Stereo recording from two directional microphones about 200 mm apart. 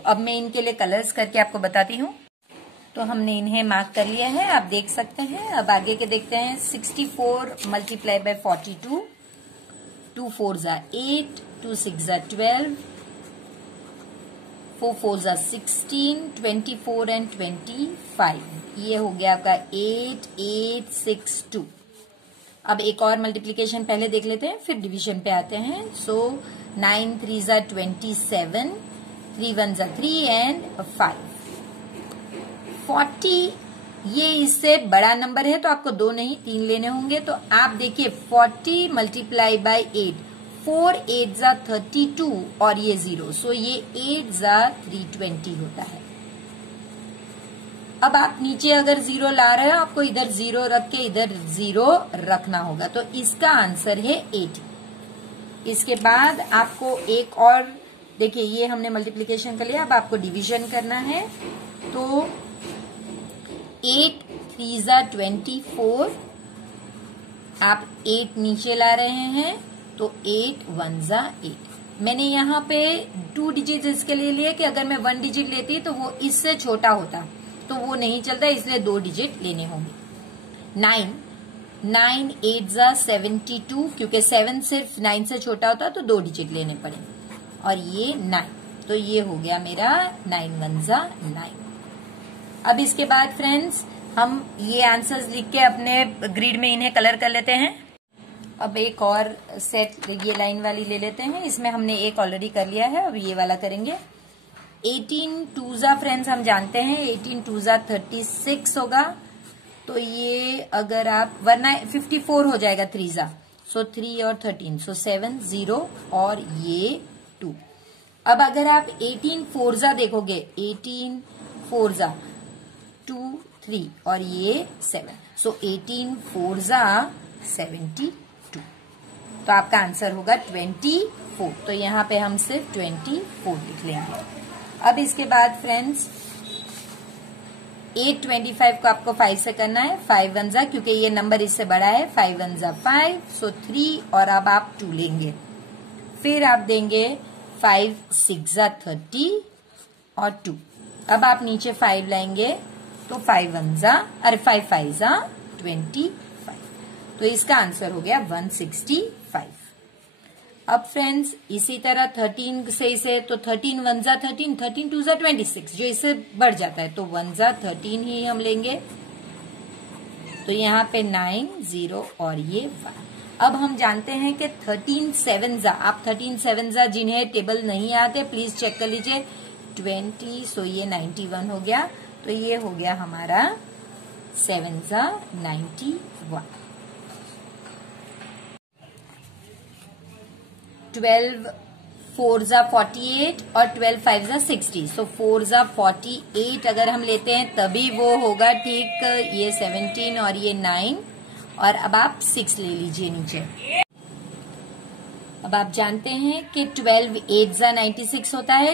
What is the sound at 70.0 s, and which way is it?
A woman's voice, 20° left (ahead or behind).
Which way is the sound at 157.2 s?
20° left (ahead or behind).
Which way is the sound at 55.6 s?
20° left (ahead or behind).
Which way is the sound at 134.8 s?
15° left (ahead or behind).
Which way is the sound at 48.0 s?
20° left (ahead or behind).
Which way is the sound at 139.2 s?
20° left (ahead or behind).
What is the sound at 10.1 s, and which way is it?
A woman's voice, 25° left (ahead or behind).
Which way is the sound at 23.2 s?
20° left (ahead or behind).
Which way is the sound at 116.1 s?
20° left (ahead or behind).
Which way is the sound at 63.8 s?
20° left (ahead or behind).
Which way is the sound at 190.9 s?
15° left (ahead or behind).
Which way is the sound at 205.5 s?
25° left (ahead or behind).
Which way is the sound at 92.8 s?
20° left (ahead or behind).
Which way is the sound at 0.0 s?
25° left (ahead or behind).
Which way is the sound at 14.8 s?
25° left (ahead or behind).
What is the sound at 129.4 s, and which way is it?
A woman's voice, 15° left (ahead or behind).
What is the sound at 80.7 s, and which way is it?
A woman's voice, 20° left (ahead or behind).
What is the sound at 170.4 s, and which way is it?
A woman's voice, 25° left (ahead or behind).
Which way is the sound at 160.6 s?
20° left (ahead or behind).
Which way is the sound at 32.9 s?
20° left (ahead or behind).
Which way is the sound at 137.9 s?
20° left (ahead or behind).